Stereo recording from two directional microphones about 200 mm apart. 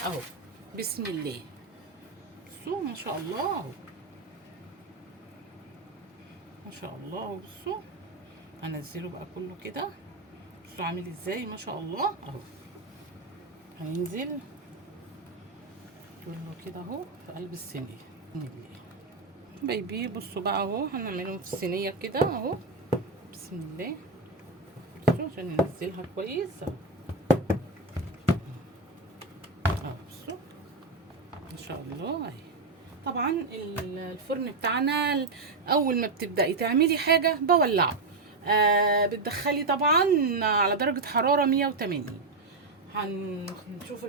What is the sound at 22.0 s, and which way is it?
Speech, 50° right (ahead or behind).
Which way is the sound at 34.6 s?
60° right (ahead or behind).